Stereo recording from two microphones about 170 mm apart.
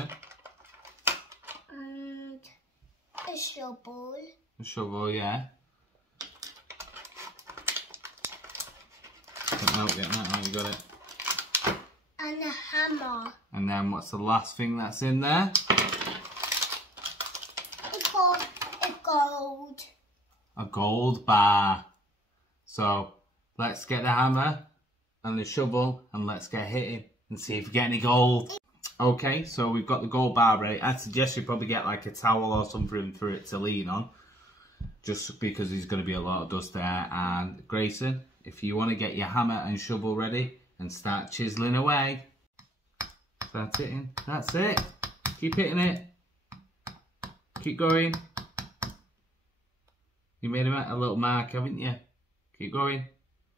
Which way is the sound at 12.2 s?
20° left (ahead or behind).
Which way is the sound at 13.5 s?
15° left (ahead or behind).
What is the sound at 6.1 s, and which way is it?
Dog, 20° right (ahead or behind).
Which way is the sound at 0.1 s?
15° right (ahead or behind).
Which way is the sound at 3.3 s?
20° left (ahead or behind).